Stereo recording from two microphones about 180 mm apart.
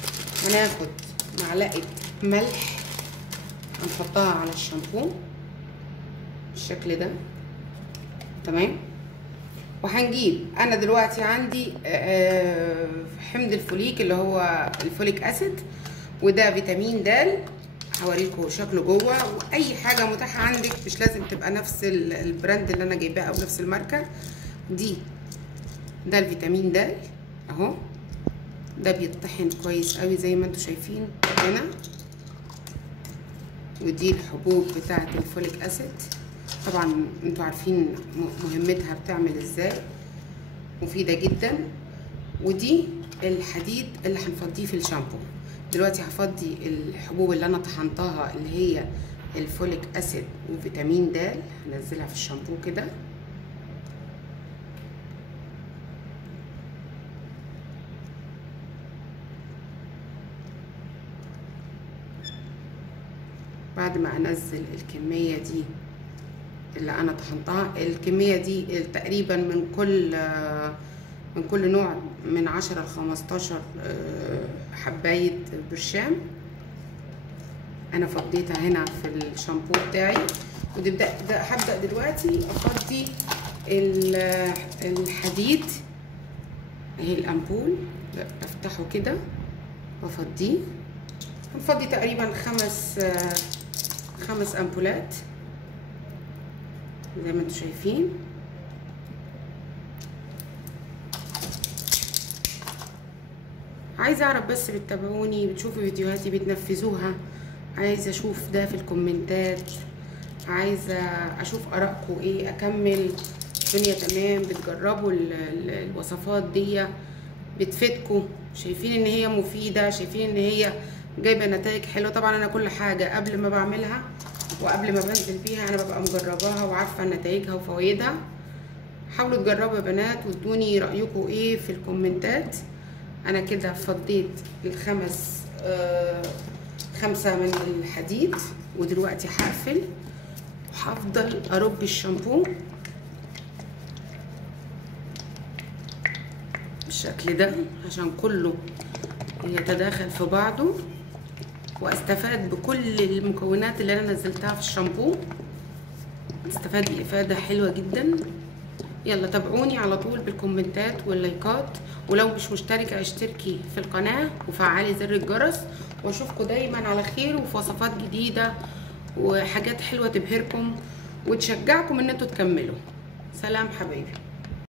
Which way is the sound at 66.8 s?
75° left (ahead or behind).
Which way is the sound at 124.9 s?
80° left.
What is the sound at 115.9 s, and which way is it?
Speech, 85° left.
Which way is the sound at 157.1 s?
90° left.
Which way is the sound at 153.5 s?
90° left.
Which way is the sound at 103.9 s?
90° left.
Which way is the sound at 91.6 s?
70° left (ahead or behind).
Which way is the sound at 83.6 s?
80° left.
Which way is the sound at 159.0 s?
90° left.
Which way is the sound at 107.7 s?
75° left (ahead or behind).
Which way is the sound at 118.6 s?
90° left.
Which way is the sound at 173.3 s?
90° left.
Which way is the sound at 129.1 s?
75° left (ahead or behind).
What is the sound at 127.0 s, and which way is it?
Speech, 85° left.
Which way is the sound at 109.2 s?
85° left.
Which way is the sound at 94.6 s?
90° left.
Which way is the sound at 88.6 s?
70° left (ahead or behind).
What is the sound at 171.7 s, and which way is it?
A woman's voice, 75° left (ahead or behind).